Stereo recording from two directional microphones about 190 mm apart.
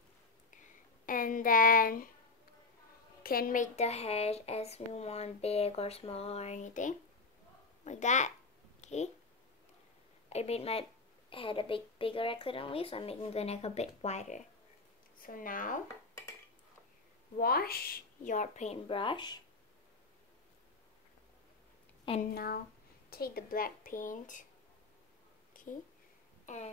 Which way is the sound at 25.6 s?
45° left (ahead or behind).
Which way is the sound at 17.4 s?
50° left (ahead or behind).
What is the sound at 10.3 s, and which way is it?
A woman's voice, 35° left (ahead or behind).